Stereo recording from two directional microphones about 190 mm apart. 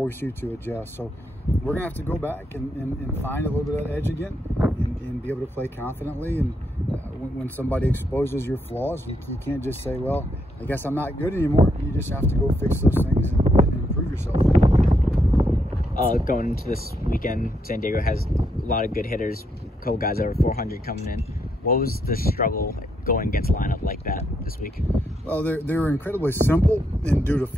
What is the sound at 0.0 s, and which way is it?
Speech, 10° left (ahead or behind).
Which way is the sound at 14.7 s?
35° right (ahead or behind).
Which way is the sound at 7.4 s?
10° left (ahead or behind).